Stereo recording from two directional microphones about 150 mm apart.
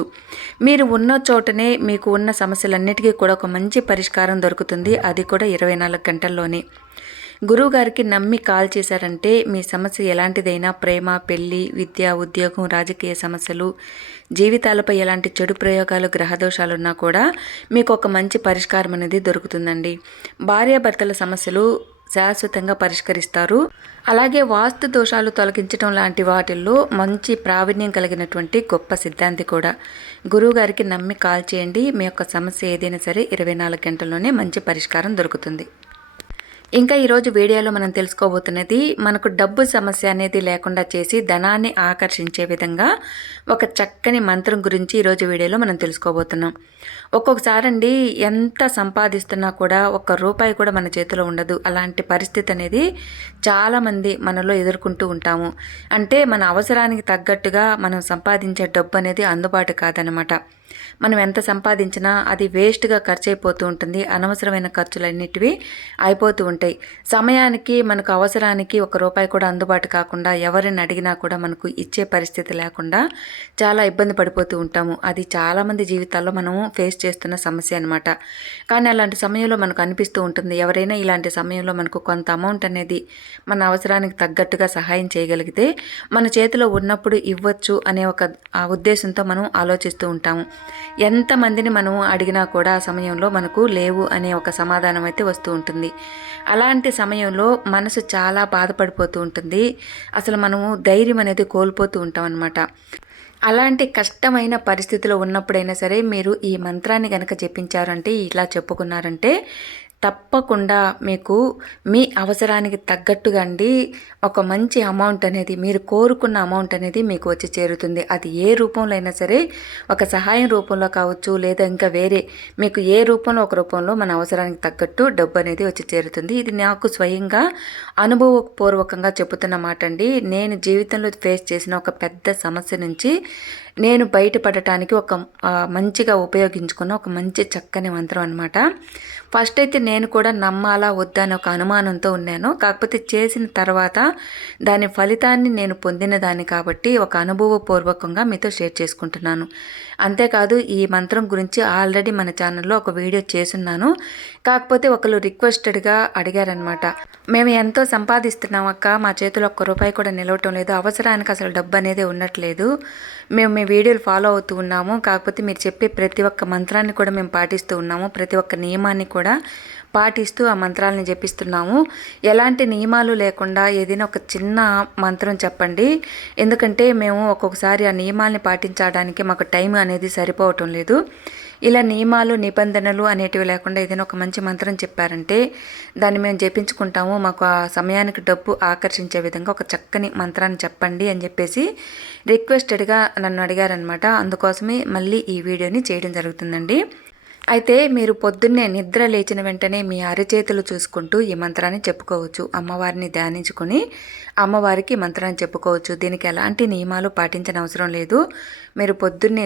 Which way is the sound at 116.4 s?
25° right (ahead or behind).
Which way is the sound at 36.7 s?
35° right (ahead or behind).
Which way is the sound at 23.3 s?
35° right (ahead or behind).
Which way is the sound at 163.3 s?
20° right (ahead or behind).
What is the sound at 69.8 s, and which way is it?
A woman's voice, 30° right (ahead or behind).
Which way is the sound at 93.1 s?
30° right (ahead or behind).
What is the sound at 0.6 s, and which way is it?
A woman's voice, 35° right (ahead or behind).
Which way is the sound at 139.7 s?
30° right (ahead or behind).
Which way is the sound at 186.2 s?
25° right (ahead or behind).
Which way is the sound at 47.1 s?
35° right (ahead or behind).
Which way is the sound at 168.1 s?
25° right (ahead or behind).